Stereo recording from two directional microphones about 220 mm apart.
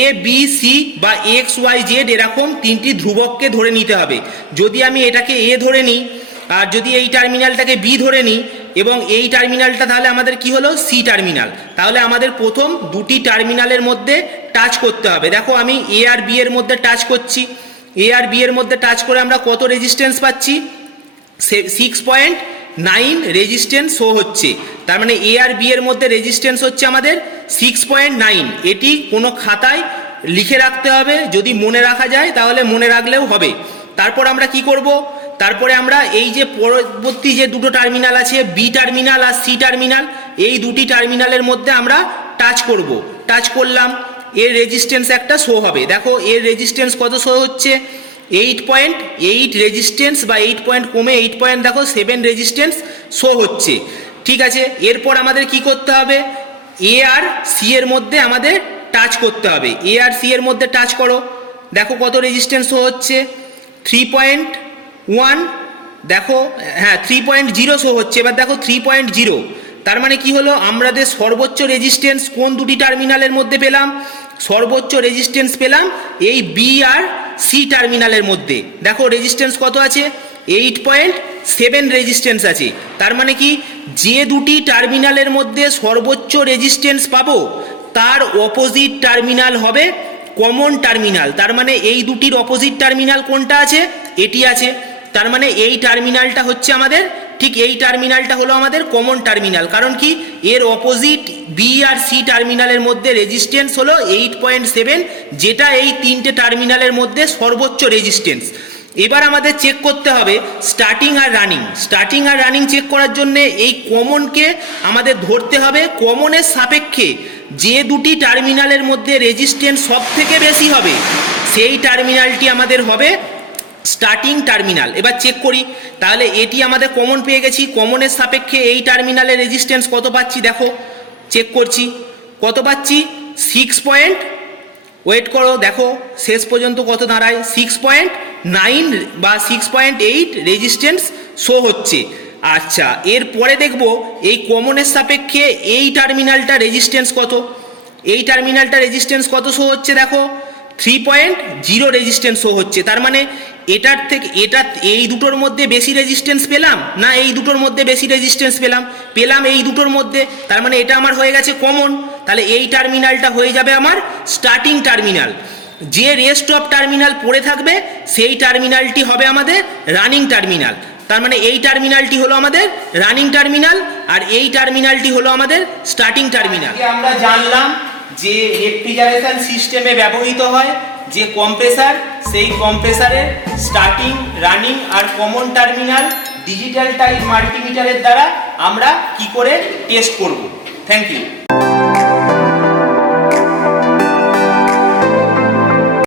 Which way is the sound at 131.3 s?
45° right (ahead or behind).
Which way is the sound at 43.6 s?
50° right (ahead or behind).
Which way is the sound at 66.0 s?
45° right (ahead or behind).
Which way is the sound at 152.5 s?
45° right (ahead or behind).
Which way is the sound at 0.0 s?
45° right (ahead or behind).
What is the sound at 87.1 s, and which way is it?
A man's voice, 45° right (ahead or behind).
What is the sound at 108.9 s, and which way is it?
A man's voice, 45° right (ahead or behind).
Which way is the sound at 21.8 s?
45° right (ahead or behind).